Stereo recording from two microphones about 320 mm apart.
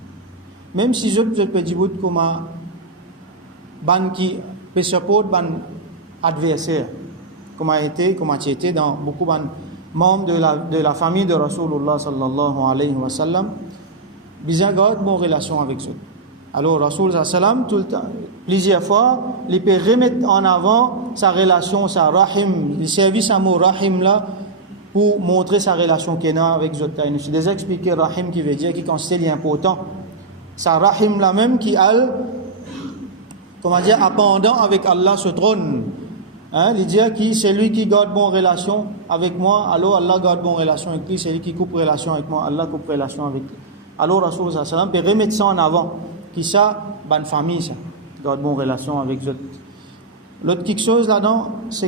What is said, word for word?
même si je je peux dire comment ban qui peut support ban adversaire comme a été comme a été dans beaucoup de membres de la de la famille de Rasulullah sallallahu alayhi wa sallam bien garde bonne relation avec eux. Alors Rasul sallam tout le temps plusieurs fois il peut remettre en avant sa relation, sa rahim, le service à mot rahim là pour montrer sa relation qu'il a avec eux. Je suis déjà expliqué rahim qui veut dire qui considère important. Sa rahim là même qui a comment dire appendant avec Allah ce trône. Hein, il dit qui c'est lui qui garde bonne relation avec moi, alors Allah garde bonne relation avec lui, c'est lui qui coupe relation avec moi, Allah coupe relation avec lui. Alors Rasul sallallahu alayhi wa sallam peut remettre ça en avant, qui ça, bonne famille ça, garde bonne relation avec eux. L'autre quelque chose là-dedans, c'est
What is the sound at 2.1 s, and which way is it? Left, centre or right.
A man's voice, centre.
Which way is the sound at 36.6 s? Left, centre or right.
Centre.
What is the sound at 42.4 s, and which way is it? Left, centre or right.
A man's voice, centre.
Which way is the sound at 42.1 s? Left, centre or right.
Right.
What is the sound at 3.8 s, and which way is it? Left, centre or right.
A man's voice, centre.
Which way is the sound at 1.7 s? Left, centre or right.
Right.